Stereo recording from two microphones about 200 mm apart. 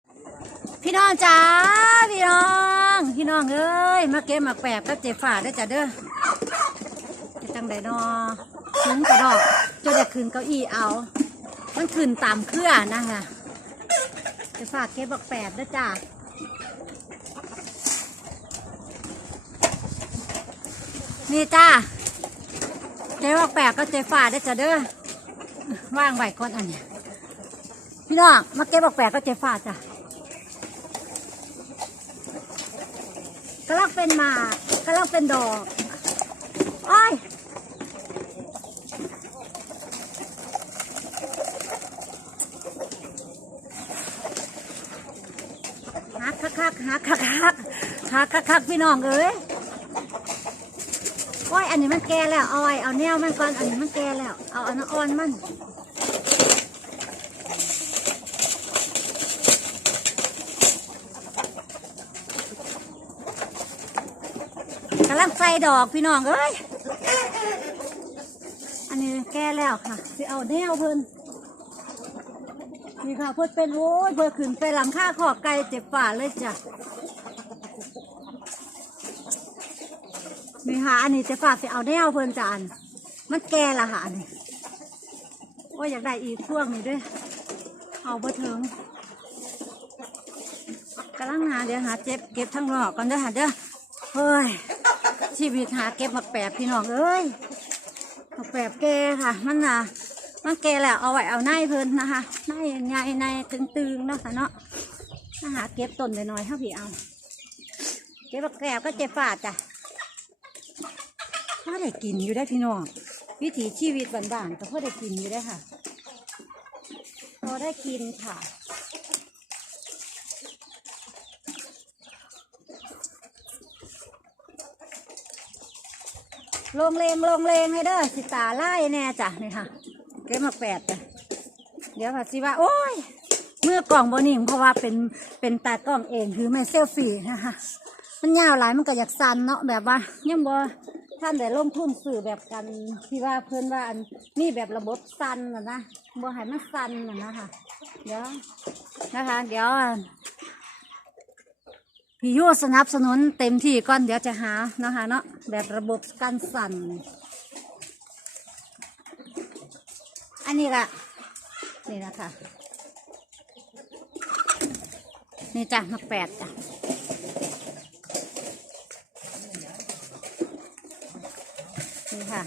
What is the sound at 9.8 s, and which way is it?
Speech, centre (ahead or behind).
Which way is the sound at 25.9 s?
Centre (ahead or behind).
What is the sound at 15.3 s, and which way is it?
Speech, centre (ahead or behind).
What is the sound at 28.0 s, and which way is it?
Speech, 15° left (ahead or behind).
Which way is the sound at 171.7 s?
55° right (ahead or behind).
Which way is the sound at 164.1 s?
60° right (ahead or behind).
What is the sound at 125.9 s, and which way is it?
Bird, 35° left (ahead or behind).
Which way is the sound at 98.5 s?
Centre (ahead or behind).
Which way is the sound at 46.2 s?
5° left (ahead or behind).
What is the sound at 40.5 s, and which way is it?
Pigeon, 15° right (ahead or behind).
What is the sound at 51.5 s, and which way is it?
Speech, centre (ahead or behind).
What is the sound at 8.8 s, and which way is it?
Chicken, 25° left (ahead or behind).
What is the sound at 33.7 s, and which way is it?
Speech, 10° left (ahead or behind).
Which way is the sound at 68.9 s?
5° left (ahead or behind).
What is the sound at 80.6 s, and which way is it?
Speech, 10° left (ahead or behind).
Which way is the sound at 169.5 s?
50° right (ahead or behind).